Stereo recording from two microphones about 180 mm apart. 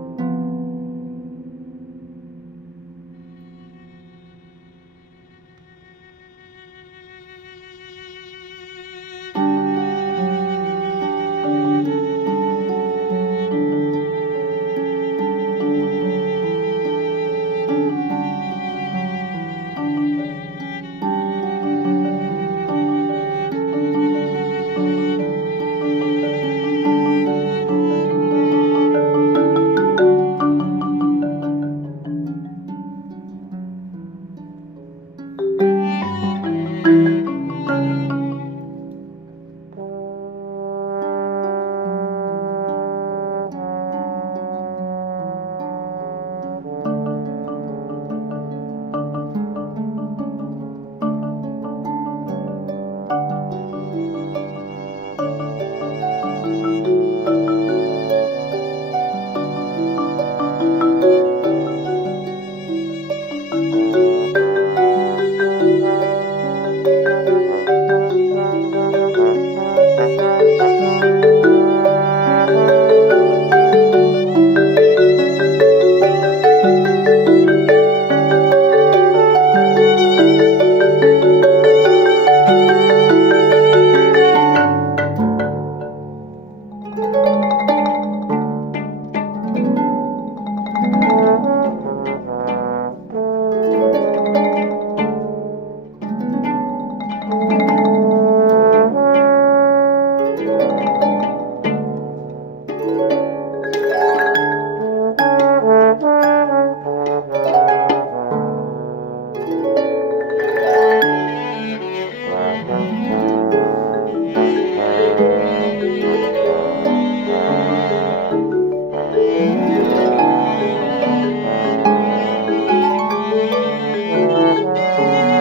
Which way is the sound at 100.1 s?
25° right (ahead or behind).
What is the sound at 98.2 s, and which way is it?
French horn, 50° right (ahead or behind).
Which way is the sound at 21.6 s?
45° left (ahead or behind).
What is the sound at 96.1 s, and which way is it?
Music, 25° right (ahead or behind).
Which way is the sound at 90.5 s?
20° left (ahead or behind).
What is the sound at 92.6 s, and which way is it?
Brass instrument, 55° right (ahead or behind).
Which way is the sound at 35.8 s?
45° left (ahead or behind).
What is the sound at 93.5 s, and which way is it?
Harp, 25° right (ahead or behind).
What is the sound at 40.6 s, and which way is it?
Brass instrument, 65° right (ahead or behind).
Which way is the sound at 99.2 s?
50° right (ahead or behind).